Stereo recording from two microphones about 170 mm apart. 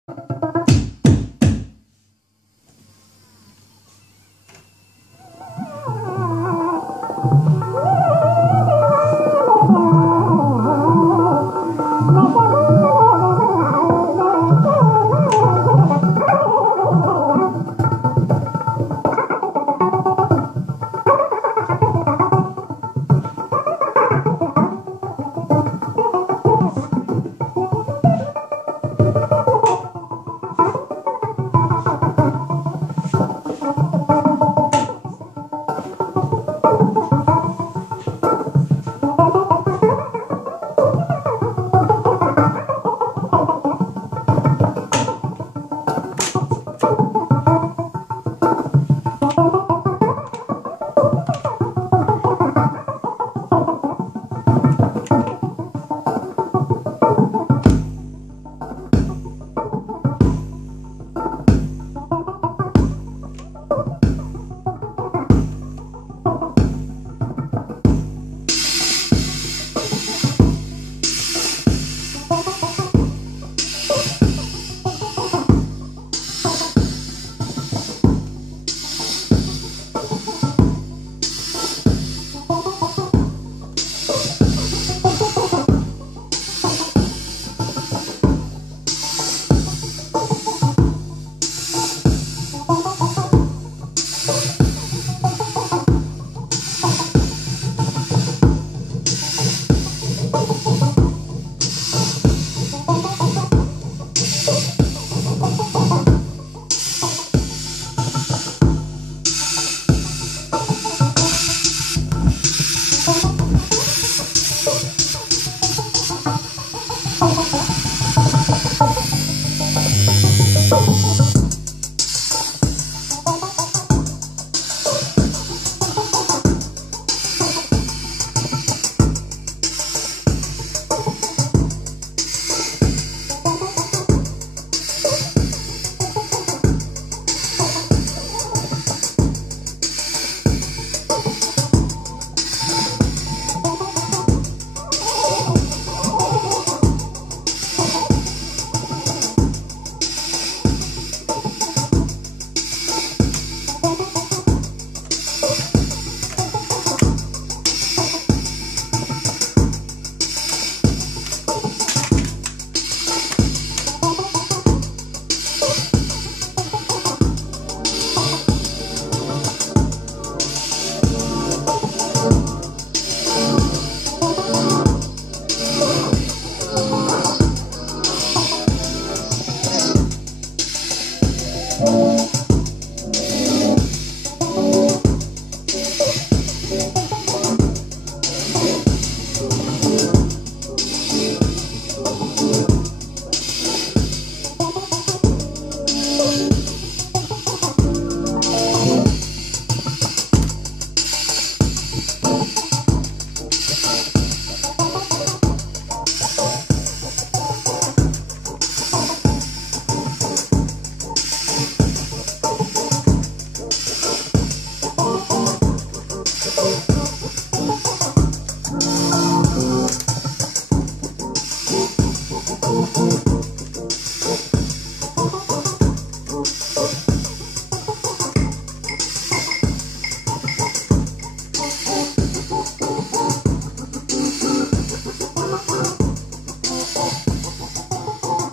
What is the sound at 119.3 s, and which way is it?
Music, 10° right (ahead or behind).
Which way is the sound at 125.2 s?
45° right (ahead or behind).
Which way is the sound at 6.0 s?
20° right (ahead or behind).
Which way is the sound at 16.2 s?
50° right (ahead or behind).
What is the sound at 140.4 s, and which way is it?
Music, 60° right (ahead or behind).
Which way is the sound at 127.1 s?
45° right (ahead or behind).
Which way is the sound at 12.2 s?
30° right (ahead or behind).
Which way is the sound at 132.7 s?
50° right (ahead or behind).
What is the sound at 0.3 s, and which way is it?
Music, 35° right (ahead or behind).